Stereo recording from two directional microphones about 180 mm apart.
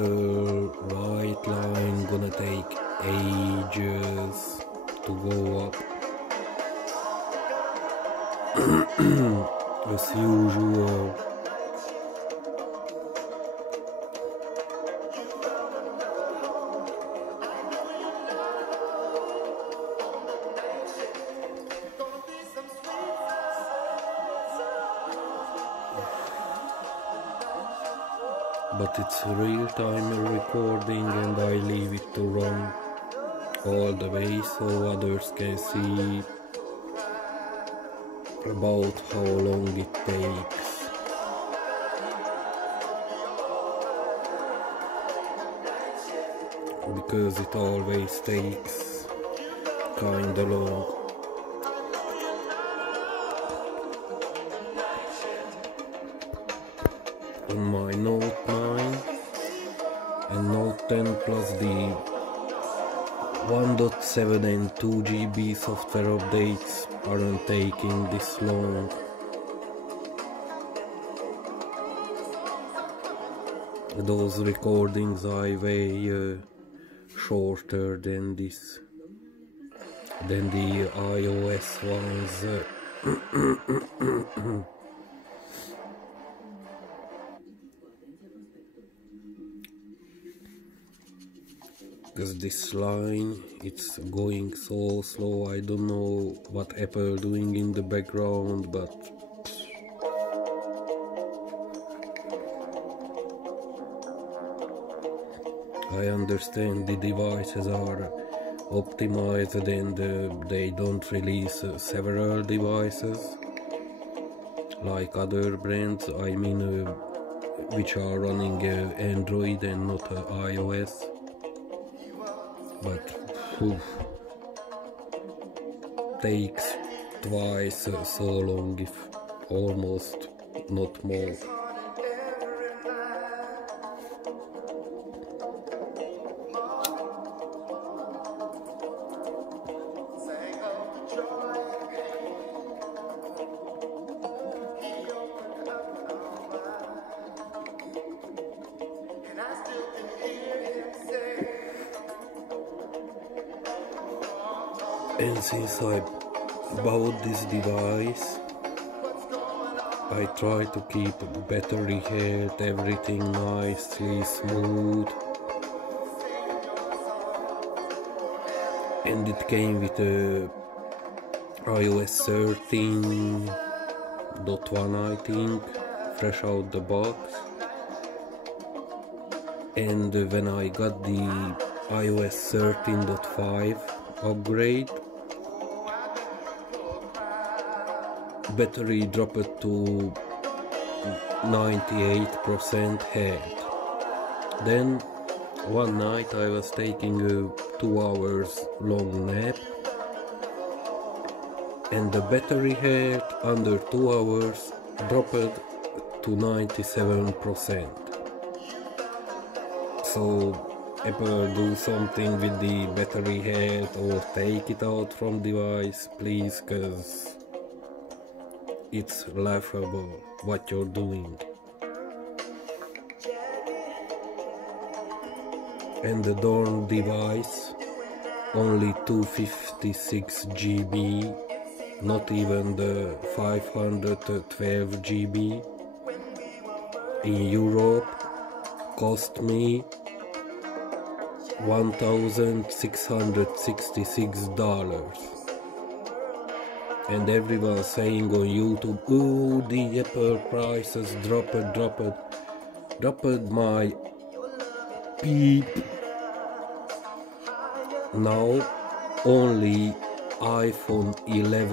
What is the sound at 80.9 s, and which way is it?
Speech, 35° left (ahead or behind).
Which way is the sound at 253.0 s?
35° left (ahead or behind).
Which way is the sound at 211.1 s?
40° left (ahead or behind).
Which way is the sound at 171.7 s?
40° left (ahead or behind).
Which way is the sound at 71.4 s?
50° right (ahead or behind).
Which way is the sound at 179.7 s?
35° left (ahead or behind).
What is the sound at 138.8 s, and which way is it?
Music, 45° right (ahead or behind).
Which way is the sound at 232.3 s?
35° left (ahead or behind).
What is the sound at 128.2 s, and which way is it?
Speech, 35° left (ahead or behind).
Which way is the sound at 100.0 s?
45° right (ahead or behind).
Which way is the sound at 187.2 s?
45° right (ahead or behind).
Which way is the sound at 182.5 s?
40° left (ahead or behind).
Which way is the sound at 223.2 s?
40° right (ahead or behind).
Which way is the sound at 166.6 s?
45° right (ahead or behind).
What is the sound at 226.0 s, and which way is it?
Speech, 35° left (ahead or behind).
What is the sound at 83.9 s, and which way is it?
Music, 25° left (ahead or behind).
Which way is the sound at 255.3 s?
40° left (ahead or behind).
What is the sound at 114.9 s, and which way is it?
Speech, 35° left (ahead or behind).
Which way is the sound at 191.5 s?
40° left (ahead or behind).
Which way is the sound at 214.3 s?
35° left (ahead or behind).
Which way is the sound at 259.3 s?
35° left (ahead or behind).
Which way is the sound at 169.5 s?
30° left (ahead or behind).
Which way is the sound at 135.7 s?
45° right (ahead or behind).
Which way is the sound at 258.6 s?
50° right (ahead or behind).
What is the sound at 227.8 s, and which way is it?
Music, 50° right (ahead or behind).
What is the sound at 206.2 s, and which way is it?
Speech, 35° left (ahead or behind).